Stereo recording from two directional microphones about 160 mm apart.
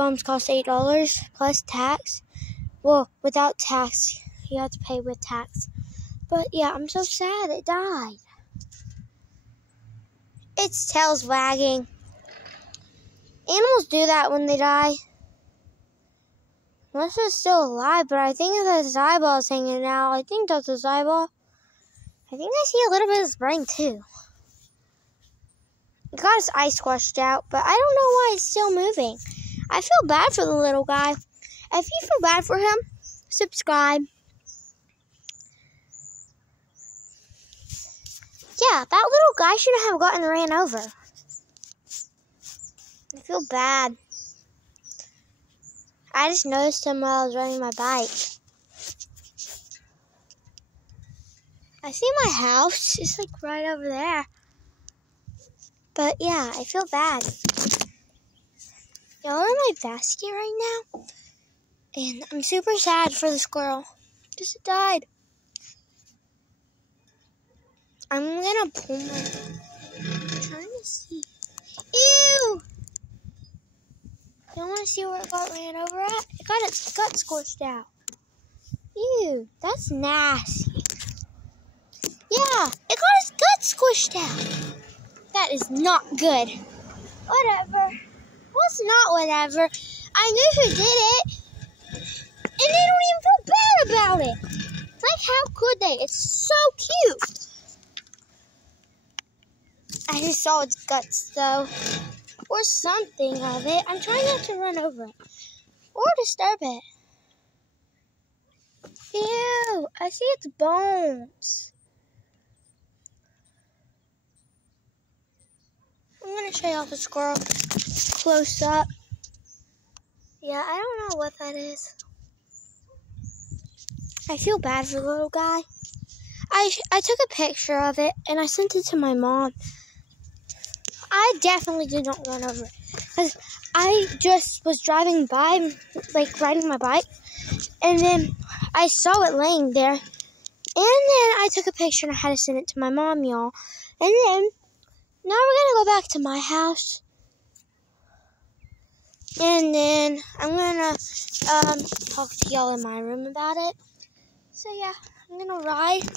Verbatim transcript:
Phones cost eight dollars plus tax. Well, without tax, you have to pay with tax. But yeah, I'm so sad it died. Its tail's wagging. Animals do that when they die. Unless it's still alive, but I think that its eyeball's hanging out. I think that's its eyeball. I think I see a little bit of its brain too. It got its eye squashed out, but I don't know why it's still moving. I feel bad for the little guy. If you feel bad for him, subscribe. Yeah, that little guy shouldn't have gotten ran over. I feel bad. I just noticed him while I was riding my bike. I see my house. It's like right over there. But yeah, I feel bad. Y'all are in my basket right now. And I'm super sad for the squirrel. Just it died. I'm gonna pull my... I'm trying to see. Ew! You want to see where it got ran over at? It got its gut scorched out. Ew, that's nasty. Yeah, it got its gut squished out. That is not good. Whatever. Well, it's not whatever. I knew who did it. And they don't even feel bad about it. Like, how could they? It's so cute. I just saw its guts, though. Or something of it. I'm trying not to run over it. Or disturb it. Ew, I see its bones. I'm going to show y'all the squirrel close up. Yeah, I don't know what that is. I feel bad for the little guy. I, I took a picture of it and I sent it to my mom. I definitely did not run over it. Because I just was driving by, like riding my bike. And then I saw it laying there. And then I took a picture and I had to send it to my mom, y'all. And then, now we're going to go back to my house. And then I'm going to um, talk to y'all in my room about it. So yeah, I'm going to ride.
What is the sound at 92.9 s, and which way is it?
Speech, 45° left (ahead or behind).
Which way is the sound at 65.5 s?
20° left (ahead or behind).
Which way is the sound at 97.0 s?
Centre (ahead or behind).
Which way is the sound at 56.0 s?
10° right (ahead or behind).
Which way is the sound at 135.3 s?
25° right (ahead or behind).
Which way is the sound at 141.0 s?
5° right (ahead or behind).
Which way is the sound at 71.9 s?
20° left (ahead or behind).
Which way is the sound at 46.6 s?
25° right (ahead or behind).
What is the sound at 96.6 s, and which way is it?
A child's voice, 10° left (ahead or behind).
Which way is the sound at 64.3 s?
10° left (ahead or behind).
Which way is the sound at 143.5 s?
5° right (ahead or behind).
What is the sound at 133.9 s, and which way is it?
A child's voice, 10° right (ahead or behind).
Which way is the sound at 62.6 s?
5° left (ahead or behind).